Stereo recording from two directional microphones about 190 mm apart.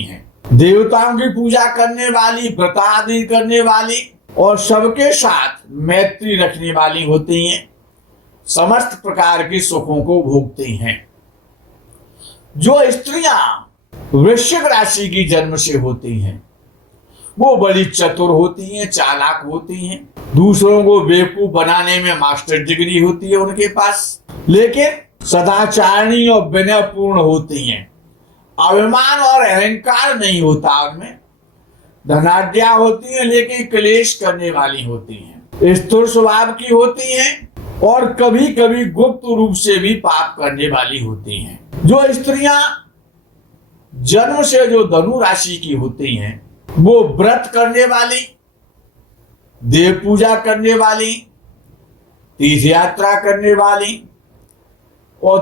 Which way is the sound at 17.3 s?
35° left (ahead or behind).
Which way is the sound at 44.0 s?
40° left (ahead or behind).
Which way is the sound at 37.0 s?
40° left (ahead or behind).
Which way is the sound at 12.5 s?
40° left (ahead or behind).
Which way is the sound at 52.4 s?
40° left (ahead or behind).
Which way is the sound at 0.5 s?
40° left (ahead or behind).